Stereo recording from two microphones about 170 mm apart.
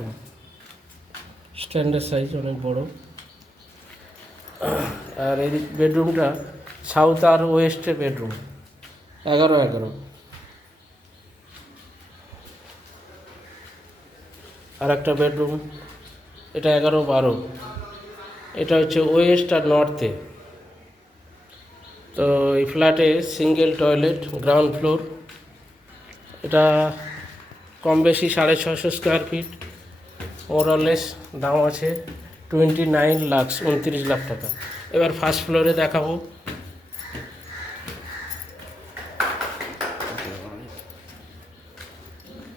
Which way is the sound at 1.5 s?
35° right (ahead or behind).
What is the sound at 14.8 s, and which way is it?
A man's voice, 10° right (ahead or behind).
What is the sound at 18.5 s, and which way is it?
Speech, centre (ahead or behind).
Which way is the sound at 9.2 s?
25° right (ahead or behind).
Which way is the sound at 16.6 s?
5° right (ahead or behind).